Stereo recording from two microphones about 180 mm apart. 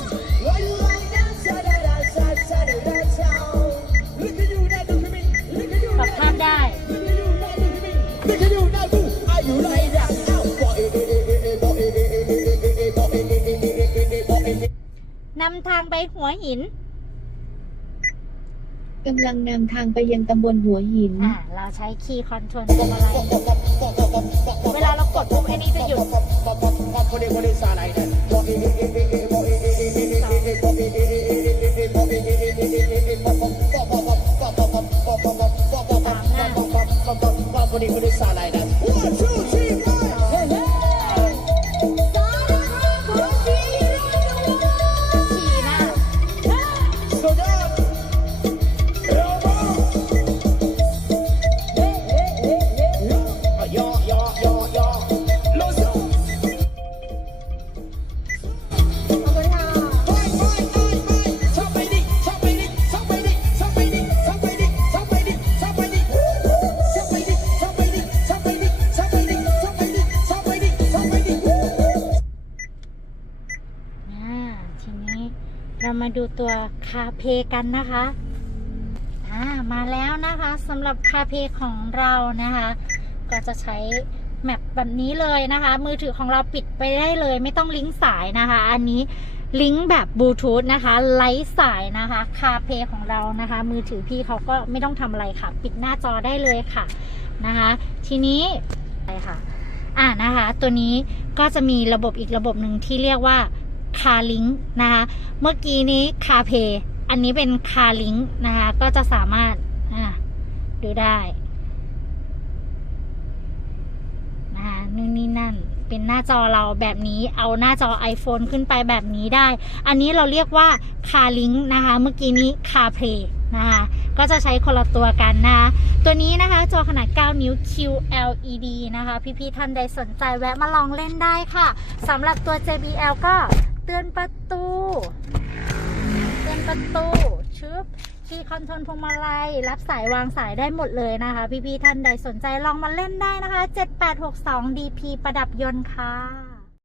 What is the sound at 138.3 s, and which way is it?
A woman's voice, 15° left (ahead or behind).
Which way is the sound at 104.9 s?
40° left (ahead or behind).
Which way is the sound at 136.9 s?
20° left (ahead or behind).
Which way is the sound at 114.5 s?
45° left (ahead or behind).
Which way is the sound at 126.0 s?
50° left (ahead or behind).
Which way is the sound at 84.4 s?
30° left (ahead or behind).